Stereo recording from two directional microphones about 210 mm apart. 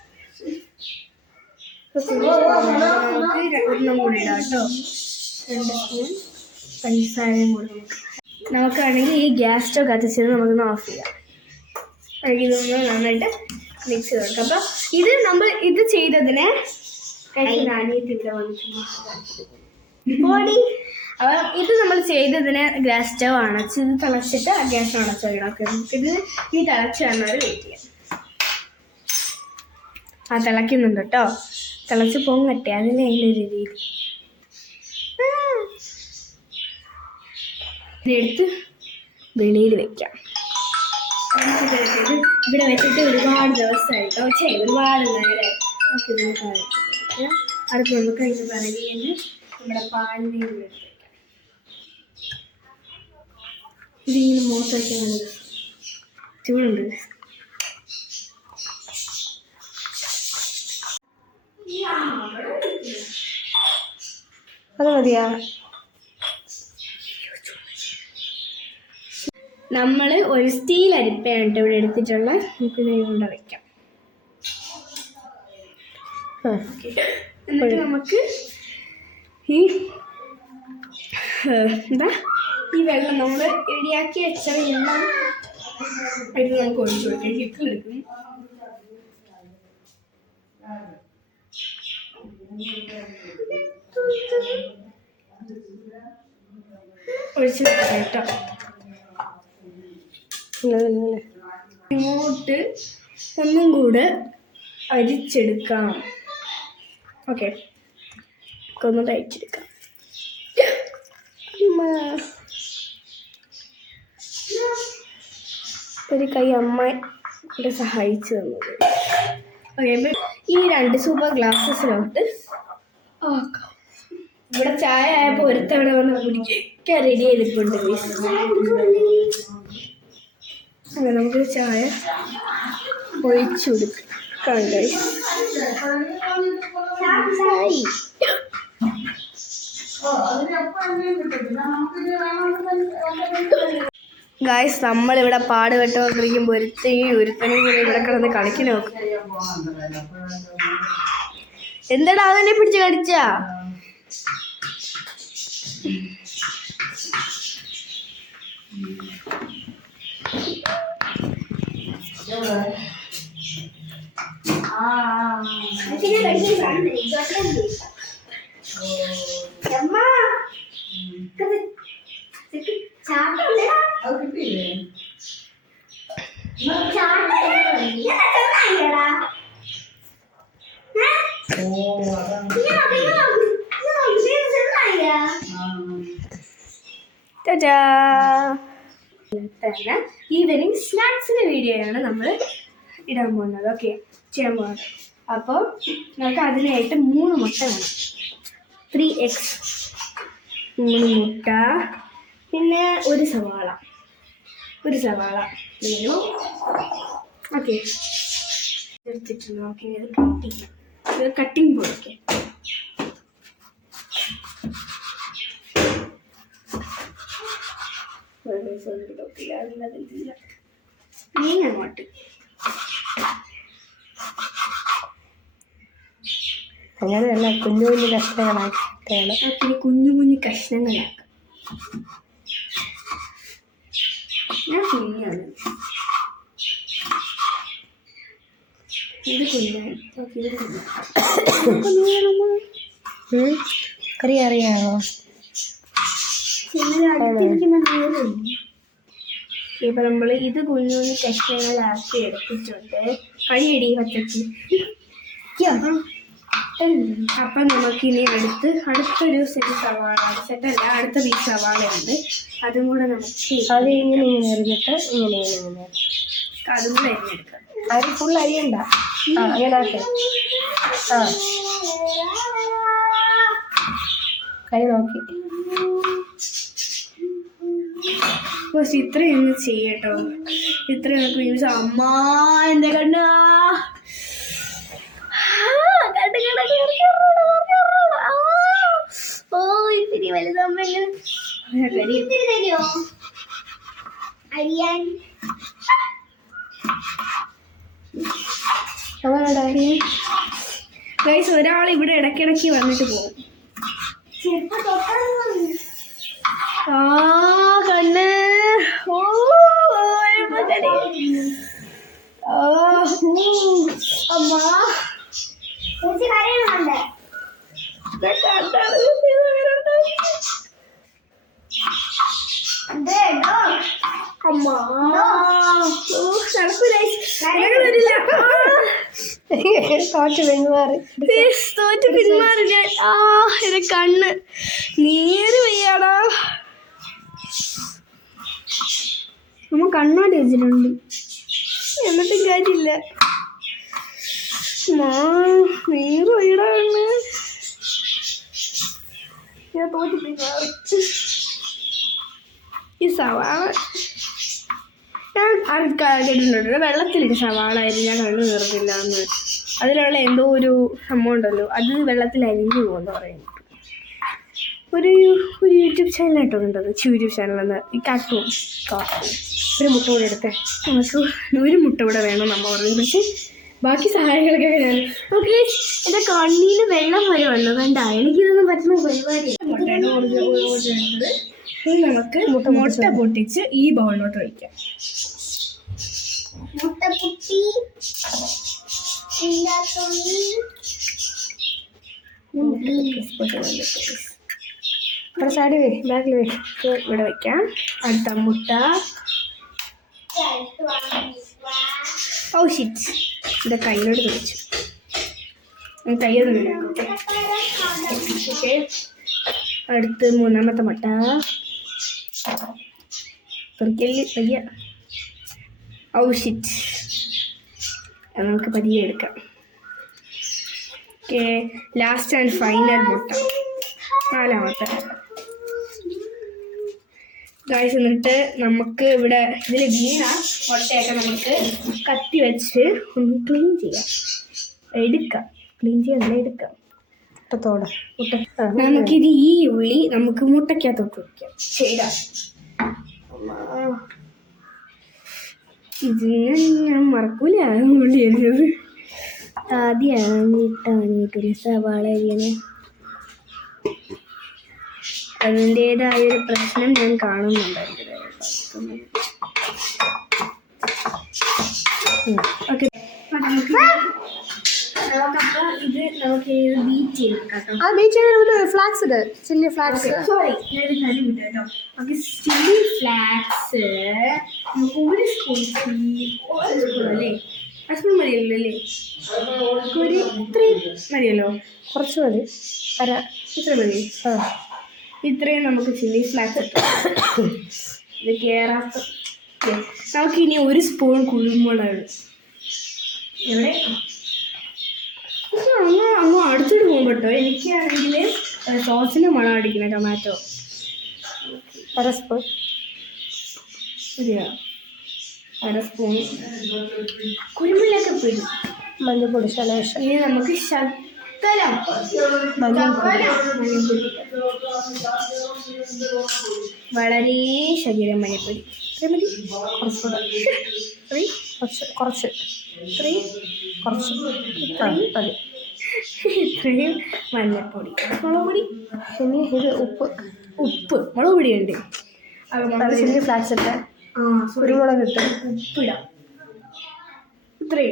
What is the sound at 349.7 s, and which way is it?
Speech, 20° left (ahead or behind).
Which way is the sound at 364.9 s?
5° left (ahead or behind).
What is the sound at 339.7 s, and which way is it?
A child's voice, 10° left (ahead or behind).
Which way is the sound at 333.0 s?
20° right (ahead or behind).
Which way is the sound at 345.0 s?
15° left (ahead or behind).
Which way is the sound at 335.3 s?
15° left (ahead or behind).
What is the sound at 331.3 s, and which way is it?
A woman's voice, 40° right (ahead or behind).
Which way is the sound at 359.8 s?
10° left (ahead or behind).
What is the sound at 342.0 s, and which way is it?
Speech, 20° left (ahead or behind).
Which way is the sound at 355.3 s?
15° left (ahead or behind).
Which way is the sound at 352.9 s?
20° left (ahead or behind).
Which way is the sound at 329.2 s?
5° right (ahead or behind).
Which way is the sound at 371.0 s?
5° left (ahead or behind).